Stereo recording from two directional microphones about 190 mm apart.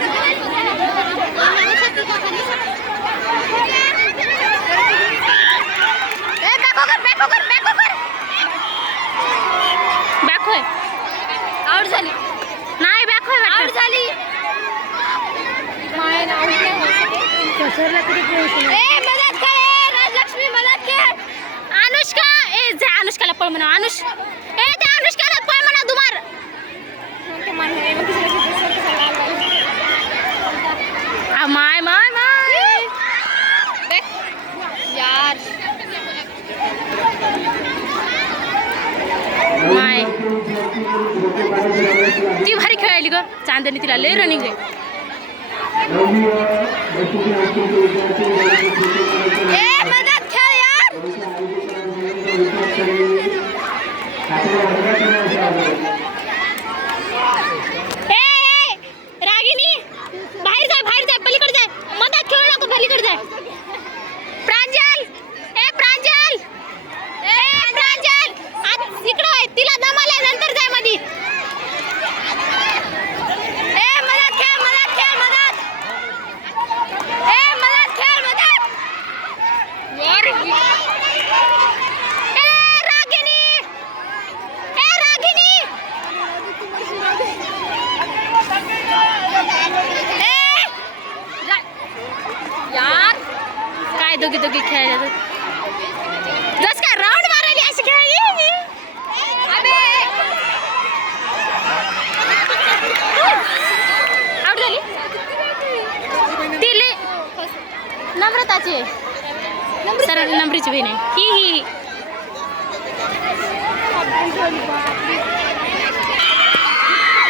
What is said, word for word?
Out झाली नाही, back होय आउट झाली. राजलक्ष्मी मदत कर. अनुष्का ए जा अनुष्काला पळ म्हणा. अनुष ए त्या अनुष्काला पळ म्हणा. दुमार माय माय माय यार माय ती भारी खेळायली ग. चांदणी तिला लय रनिंग आहे. ए मदत खेळ यार. ए ए रागिनी बाहेर जाय, बाहेर जाय, पलीकडे जाय. मदत खेळ नको, पलीकडे जाय. प्रांजल ए प्रांजल ए प्रांजल आज इकडे तिला दमाला नंतर जाय मधी. ए मदत खेळ, मदत खेळ, मदत. ए मदत खेळ, मदत. यार ए रागिनी ए रागिनी ए यार काय दोघी दोघी खेळायला जस काय राऊंड मारायली अशी खेळायली. अबे आउट झाली. तिले नम्रताची सर नम्रीची बहीण आहे ही ही.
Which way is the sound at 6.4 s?
20° left (ahead or behind).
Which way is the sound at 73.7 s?
35° left (ahead or behind).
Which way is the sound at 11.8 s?
25° left (ahead or behind).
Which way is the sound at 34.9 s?
45° left (ahead or behind).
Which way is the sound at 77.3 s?
25° left (ahead or behind).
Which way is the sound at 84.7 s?
15° left (ahead or behind).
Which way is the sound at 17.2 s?
70° left (ahead or behind).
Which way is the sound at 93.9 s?
15° left (ahead or behind).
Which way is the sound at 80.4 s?
40° right (ahead or behind).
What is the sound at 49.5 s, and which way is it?
Music, 35° left (ahead or behind).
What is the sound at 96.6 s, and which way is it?
Speech, 20° left (ahead or behind).